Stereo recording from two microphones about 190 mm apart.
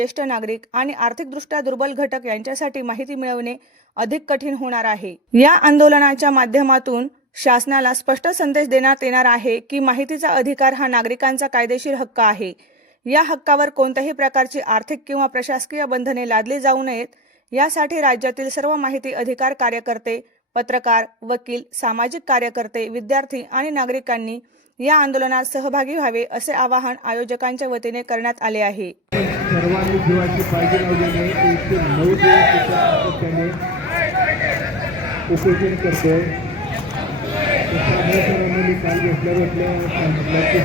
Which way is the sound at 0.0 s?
40° right (ahead or behind).